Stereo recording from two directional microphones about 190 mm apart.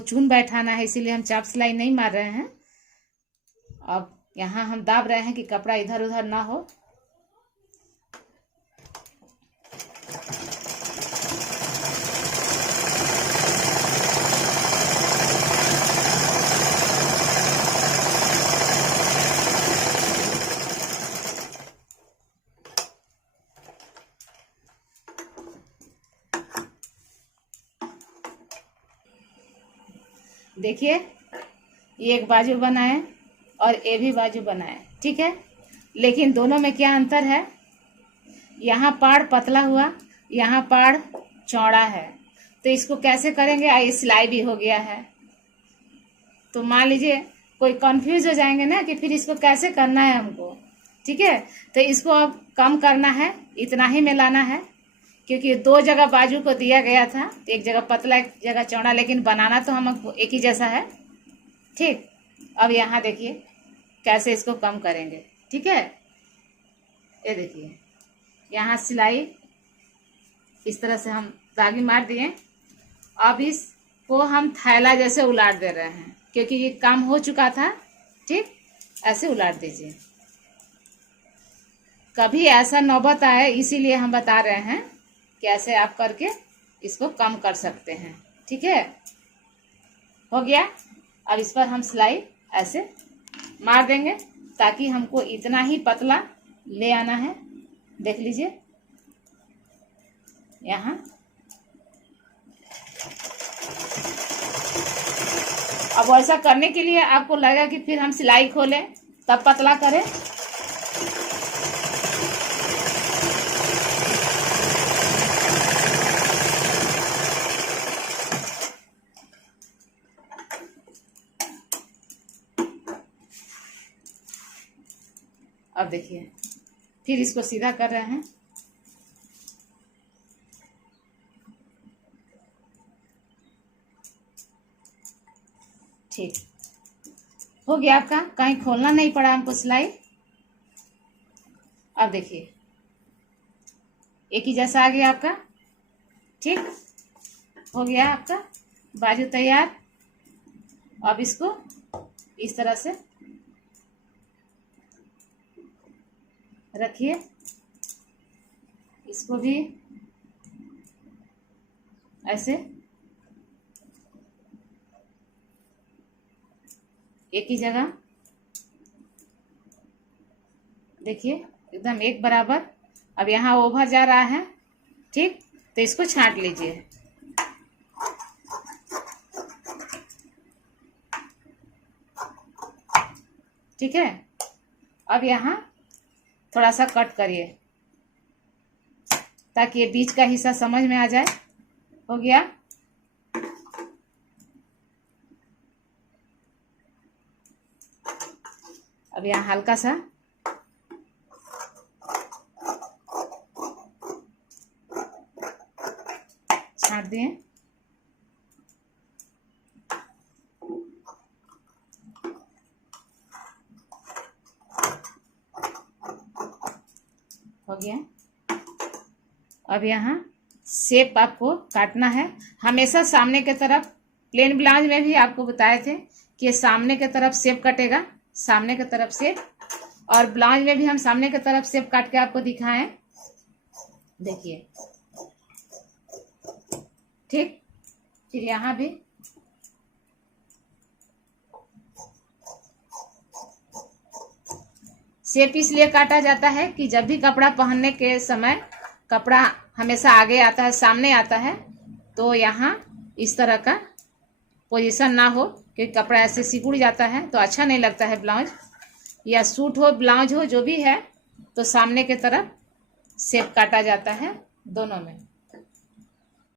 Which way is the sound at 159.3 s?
50° right (ahead or behind).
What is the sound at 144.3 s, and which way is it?
A woman's voice, 40° right (ahead or behind).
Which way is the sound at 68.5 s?
55° right (ahead or behind).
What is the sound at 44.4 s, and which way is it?
A woman's voice, 40° right (ahead or behind).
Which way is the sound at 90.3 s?
45° right (ahead or behind).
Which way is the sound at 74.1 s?
60° right (ahead or behind).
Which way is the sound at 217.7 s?
50° right (ahead or behind).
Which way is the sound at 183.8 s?
50° right (ahead or behind).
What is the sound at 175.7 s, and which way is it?
A woman's voice, 50° right (ahead or behind).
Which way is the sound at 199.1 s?
50° right (ahead or behind).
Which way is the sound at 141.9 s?
50° right (ahead or behind).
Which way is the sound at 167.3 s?
50° right (ahead or behind).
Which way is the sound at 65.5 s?
65° right (ahead or behind).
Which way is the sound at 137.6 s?
35° right (ahead or behind).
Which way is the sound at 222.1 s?
50° right (ahead or behind).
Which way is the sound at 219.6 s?
55° right (ahead or behind).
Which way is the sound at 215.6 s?
10° left (ahead or behind).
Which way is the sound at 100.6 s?
40° right (ahead or behind).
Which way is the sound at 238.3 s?
50° right (ahead or behind).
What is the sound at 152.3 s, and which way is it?
A woman's voice, 45° right (ahead or behind).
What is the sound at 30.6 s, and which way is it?
A woman's voice, 45° right (ahead or behind).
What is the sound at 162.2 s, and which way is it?
A woman's voice, 55° right (ahead or behind).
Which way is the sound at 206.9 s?
50° right (ahead or behind).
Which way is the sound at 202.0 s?
15° left (ahead or behind).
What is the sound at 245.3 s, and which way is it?
A woman's voice, 55° right (ahead or behind).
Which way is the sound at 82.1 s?
45° right (ahead or behind).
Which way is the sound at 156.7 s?
50° right (ahead or behind).